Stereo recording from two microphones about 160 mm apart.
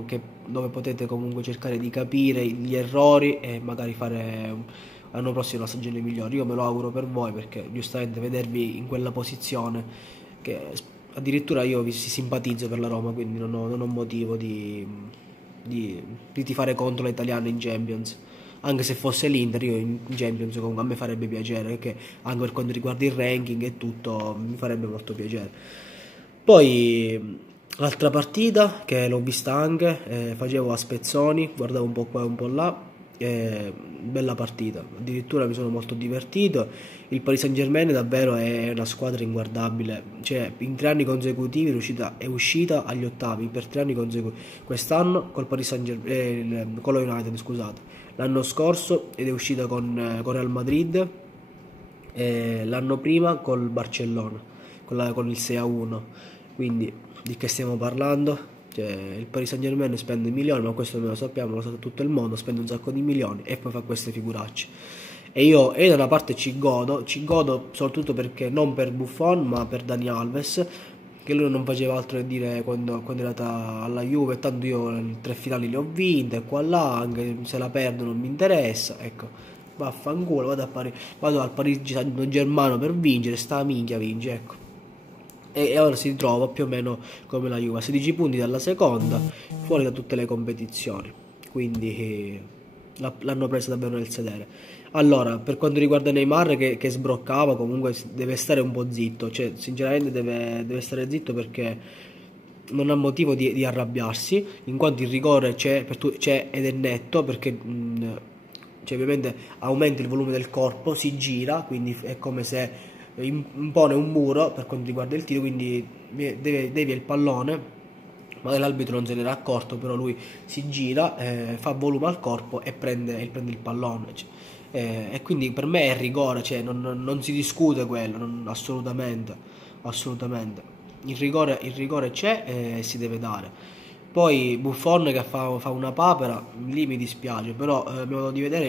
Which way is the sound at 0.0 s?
10° right (ahead or behind).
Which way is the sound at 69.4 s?
5° right (ahead or behind).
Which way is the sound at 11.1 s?
5° right (ahead or behind).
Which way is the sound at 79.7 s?
10° right (ahead or behind).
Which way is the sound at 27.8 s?
10° right (ahead or behind).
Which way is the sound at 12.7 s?
5° right (ahead or behind).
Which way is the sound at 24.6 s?
15° right (ahead or behind).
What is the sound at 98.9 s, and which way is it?
A man's voice, 50° left (ahead or behind).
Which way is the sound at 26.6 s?
50° left (ahead or behind).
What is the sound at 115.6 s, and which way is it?
Speech, 10° right (ahead or behind).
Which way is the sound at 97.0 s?
5° right (ahead or behind).